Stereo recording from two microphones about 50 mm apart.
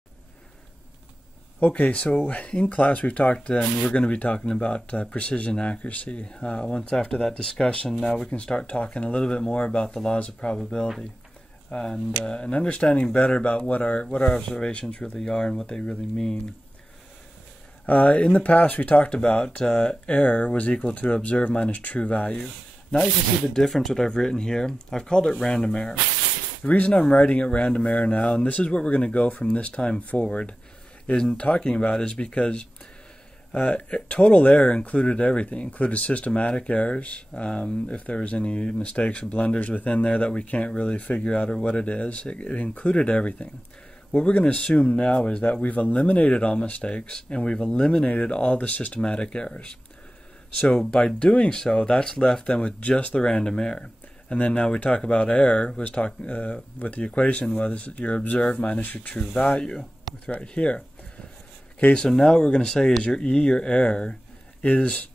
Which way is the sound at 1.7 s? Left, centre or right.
Left.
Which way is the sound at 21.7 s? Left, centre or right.
Left.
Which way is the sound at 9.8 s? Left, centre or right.
Centre.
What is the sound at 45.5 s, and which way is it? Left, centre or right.
Speech, left.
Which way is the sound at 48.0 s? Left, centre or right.
Left.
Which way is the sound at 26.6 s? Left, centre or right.
Left.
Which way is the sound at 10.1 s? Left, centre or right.
Left.